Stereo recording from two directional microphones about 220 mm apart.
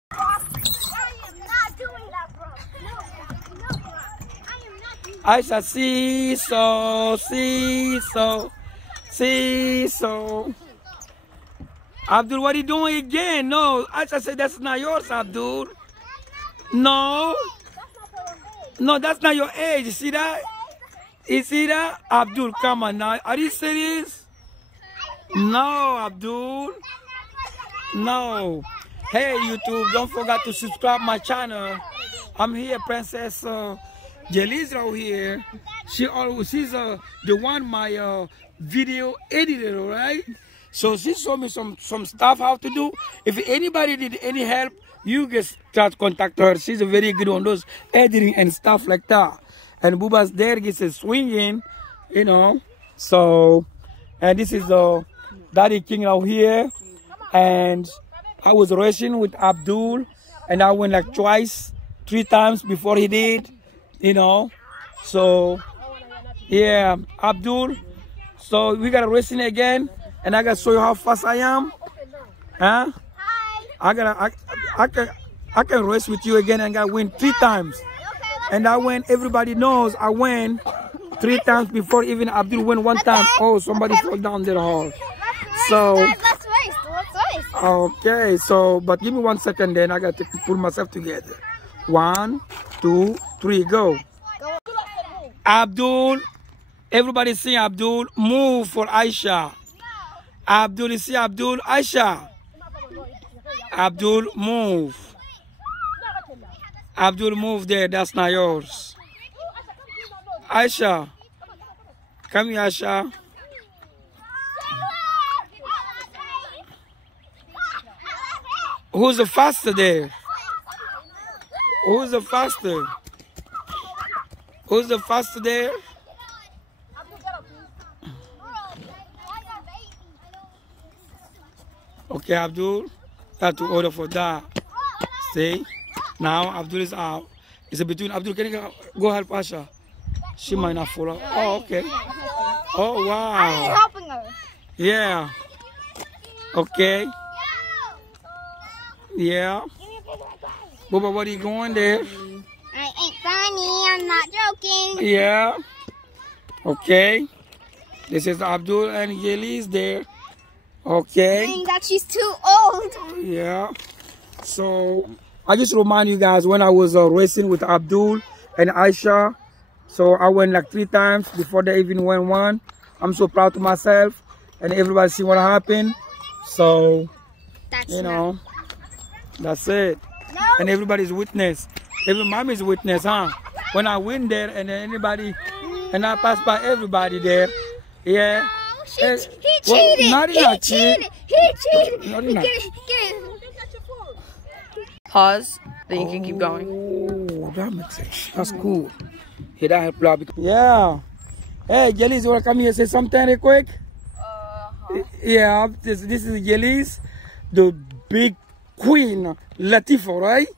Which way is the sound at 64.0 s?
40° left (ahead or behind).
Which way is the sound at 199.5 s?
30° left (ahead or behind).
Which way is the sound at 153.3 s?
Centre (ahead or behind).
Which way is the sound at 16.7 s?
Centre (ahead or behind).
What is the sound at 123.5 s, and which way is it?
Horse, 5° right (ahead or behind).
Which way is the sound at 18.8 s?
Centre (ahead or behind).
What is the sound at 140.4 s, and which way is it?
Speech, centre (ahead or behind).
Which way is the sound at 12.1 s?
Centre (ahead or behind).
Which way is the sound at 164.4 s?
35° right (ahead or behind).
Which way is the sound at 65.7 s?
35° left (ahead or behind).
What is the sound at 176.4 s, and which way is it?
A man's voice, 20° right (ahead or behind).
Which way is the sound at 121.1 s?
50° left (ahead or behind).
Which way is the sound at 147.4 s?
20° right (ahead or behind).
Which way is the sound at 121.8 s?
5° right (ahead or behind).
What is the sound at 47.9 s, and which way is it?
Speech, 35° left (ahead or behind).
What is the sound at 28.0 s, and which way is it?
Speech, 5° left (ahead or behind).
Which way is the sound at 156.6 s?
Centre (ahead or behind).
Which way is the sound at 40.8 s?
35° left (ahead or behind).